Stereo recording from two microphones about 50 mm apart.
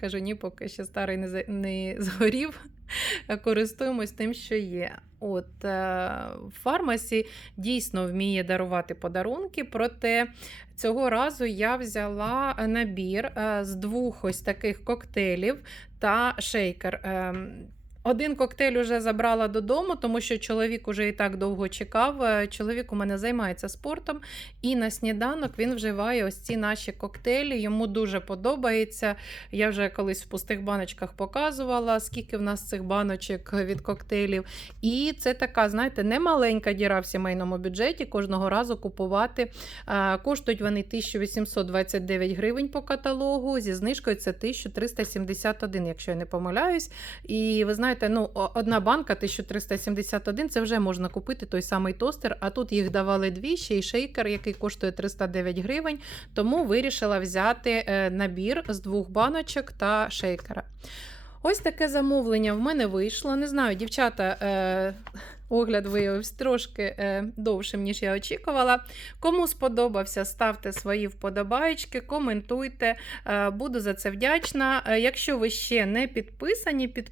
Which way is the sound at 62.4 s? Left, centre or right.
Centre.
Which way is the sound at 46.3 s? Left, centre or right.
Right.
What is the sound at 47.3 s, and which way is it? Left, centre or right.
A woman's voice, right.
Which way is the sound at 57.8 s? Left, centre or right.
Centre.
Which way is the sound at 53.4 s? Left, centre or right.
Centre.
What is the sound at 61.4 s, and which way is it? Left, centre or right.
A woman's voice, left.